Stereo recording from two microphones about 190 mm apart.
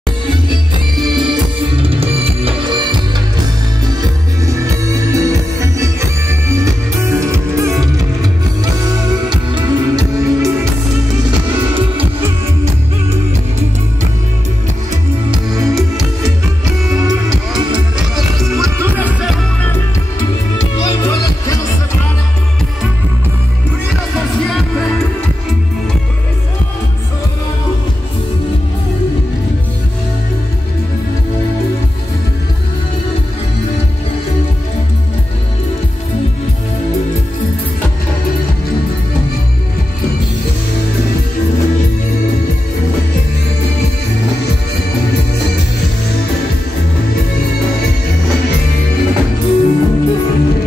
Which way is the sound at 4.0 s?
15° right (ahead or behind).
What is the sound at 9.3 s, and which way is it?
Music, 20° right (ahead or behind).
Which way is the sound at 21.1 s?
15° left (ahead or behind).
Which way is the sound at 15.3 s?
Centre (ahead or behind).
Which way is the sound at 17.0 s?
20° right (ahead or behind).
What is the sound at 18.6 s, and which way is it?
Music, 10° right (ahead or behind).